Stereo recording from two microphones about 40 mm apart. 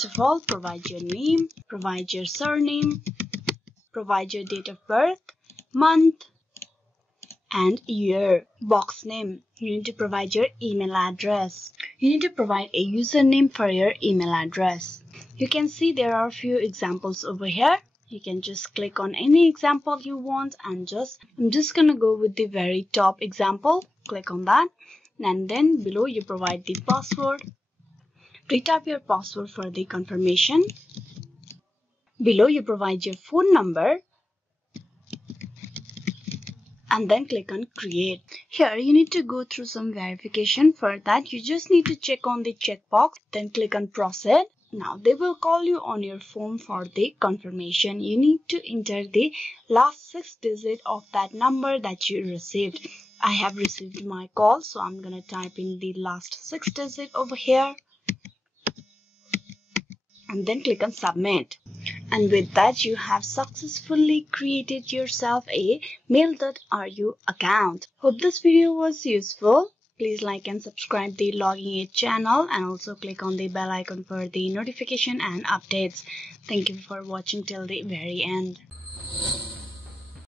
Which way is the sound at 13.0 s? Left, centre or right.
Centre.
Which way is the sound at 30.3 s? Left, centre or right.
Centre.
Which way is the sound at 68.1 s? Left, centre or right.
Left.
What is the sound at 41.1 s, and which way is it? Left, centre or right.
Speech, centre.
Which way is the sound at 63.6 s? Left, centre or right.
Centre.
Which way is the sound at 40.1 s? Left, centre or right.
Centre.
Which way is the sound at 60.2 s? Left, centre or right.
Centre.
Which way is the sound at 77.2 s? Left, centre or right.
Centre.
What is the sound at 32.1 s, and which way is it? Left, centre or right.
Speech, centre.